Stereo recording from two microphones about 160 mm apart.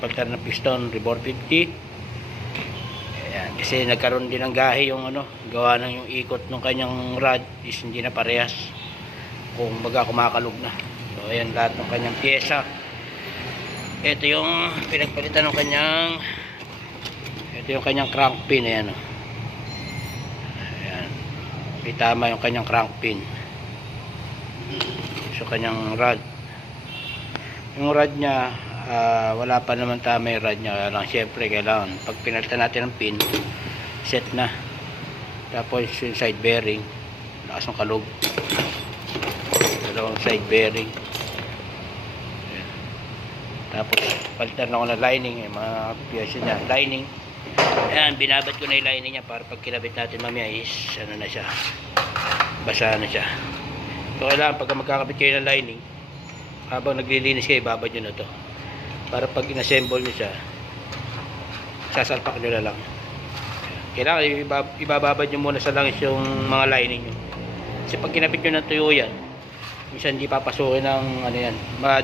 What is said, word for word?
pagtar na piston rebore fifty. Ayan, kasi nagkaroon din ng gahi yung ano, gawa ng yung ikot ng kanyang rod is hindi na parehas, kung baga kumakalog na. So ayan lahat ng kanyang pyesa. Ito yung pinagpalitan ng kanyang, ito yung kanyang crank pin. Ayan, oh. Ayan, may tama yung kanyang crank pin. So kanyang rod, yung rod niya Uh, wala pa naman tama yung rod nya lang. Siyempre kailangan pag pinalitan natin ng pin, set na. Tapos yung side bearing, lakas ng kalog, dalawang side bearing. Ayan. Tapos palitan ako na lining, yung mga piyesa nya lining. Ayan, binabad ko na yung lining nya para pag kinabit natin mamaya is ano na siya, basa na siya. So kailangan pag magkakabit kayo ng lining, habang naglilinis kayo, babad nyo na to para pag inassemble nyo siya, sasalpak nyo na lang. Kailangan ibababad nyo muna sa langis yung mga lining nyo, kasi pag kinabit nyo ng tuyo yan, minsan hindi papasukin ng ano yan,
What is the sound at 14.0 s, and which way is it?
Speech, centre (ahead or behind).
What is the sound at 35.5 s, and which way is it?
Speech, 10° left (ahead or behind).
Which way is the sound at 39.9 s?
10° left (ahead or behind).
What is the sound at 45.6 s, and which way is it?
Speech, 20° left (ahead or behind).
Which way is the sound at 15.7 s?
Centre (ahead or behind).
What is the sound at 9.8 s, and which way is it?
Speech, 15° left (ahead or behind).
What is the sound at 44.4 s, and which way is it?
Speech, 5° left (ahead or behind).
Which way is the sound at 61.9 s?
10° left (ahead or behind).